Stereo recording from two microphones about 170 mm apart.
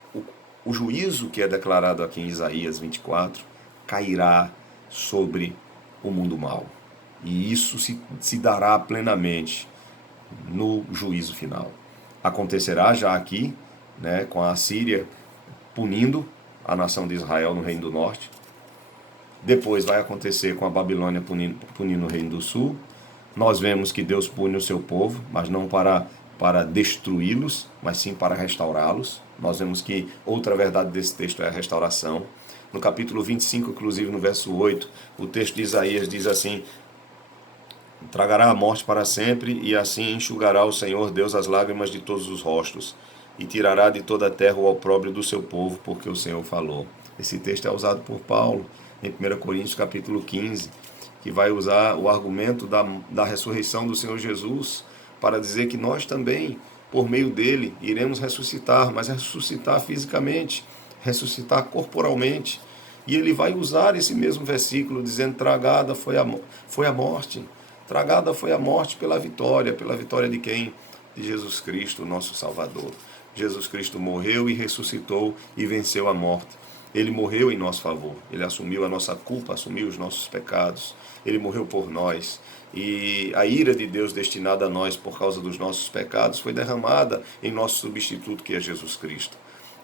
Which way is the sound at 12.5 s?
55° left (ahead or behind).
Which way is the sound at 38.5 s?
5° left (ahead or behind).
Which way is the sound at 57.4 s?
60° left (ahead or behind).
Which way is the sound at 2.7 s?
10° left (ahead or behind).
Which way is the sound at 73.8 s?
60° left (ahead or behind).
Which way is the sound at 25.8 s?
55° left (ahead or behind).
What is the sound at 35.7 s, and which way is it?
Speech, 45° left (ahead or behind).